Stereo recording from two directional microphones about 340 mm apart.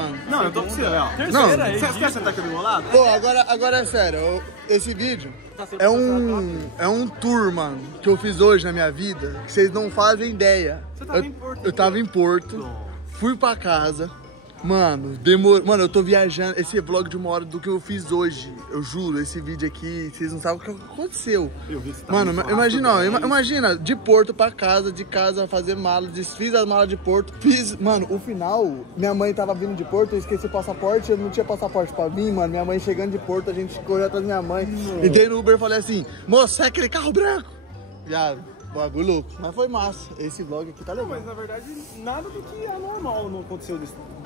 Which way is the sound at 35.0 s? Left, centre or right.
Centre.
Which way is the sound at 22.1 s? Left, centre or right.
Centre.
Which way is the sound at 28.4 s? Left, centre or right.
Centre.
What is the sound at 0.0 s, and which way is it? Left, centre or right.
Music, centre.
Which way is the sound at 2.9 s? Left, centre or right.
Centre.